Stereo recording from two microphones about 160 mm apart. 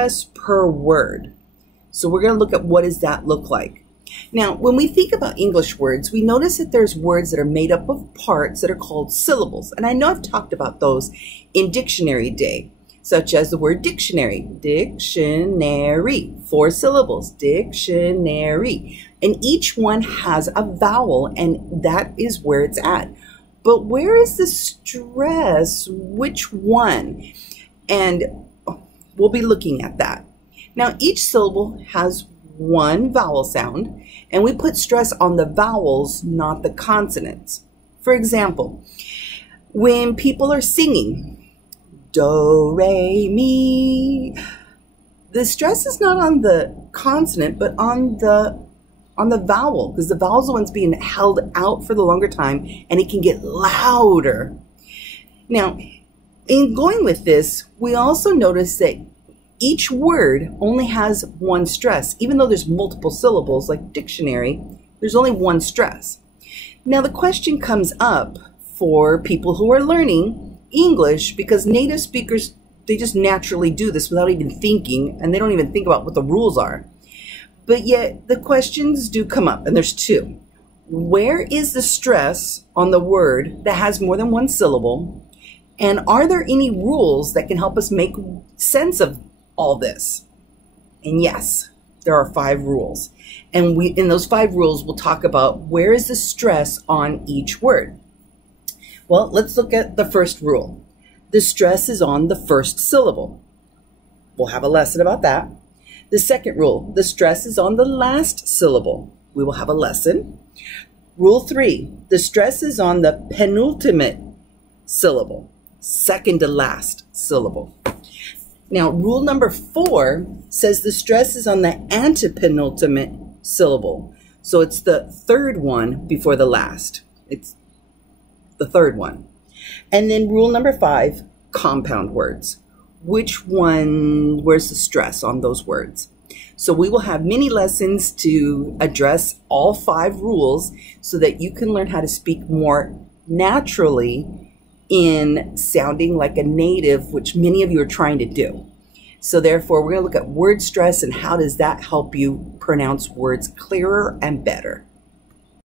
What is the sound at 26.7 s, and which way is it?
Speech, 25° right (ahead or behind).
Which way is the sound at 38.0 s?
25° right (ahead or behind).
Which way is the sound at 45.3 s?
20° right (ahead or behind).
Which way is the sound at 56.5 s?
20° right (ahead or behind).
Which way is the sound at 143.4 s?
25° right (ahead or behind).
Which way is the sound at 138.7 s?
30° right (ahead or behind).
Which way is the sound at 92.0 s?
25° right (ahead or behind).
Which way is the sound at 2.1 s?
25° right (ahead or behind).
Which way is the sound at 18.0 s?
30° right (ahead or behind).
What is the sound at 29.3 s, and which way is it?
Speech, 25° right (ahead or behind).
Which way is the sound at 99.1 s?
25° right (ahead or behind).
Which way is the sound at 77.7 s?
20° right (ahead or behind).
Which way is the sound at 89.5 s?
20° right (ahead or behind).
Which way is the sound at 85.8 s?
20° right (ahead or behind).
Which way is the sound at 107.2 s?
30° right (ahead or behind).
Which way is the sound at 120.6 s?
30° right (ahead or behind).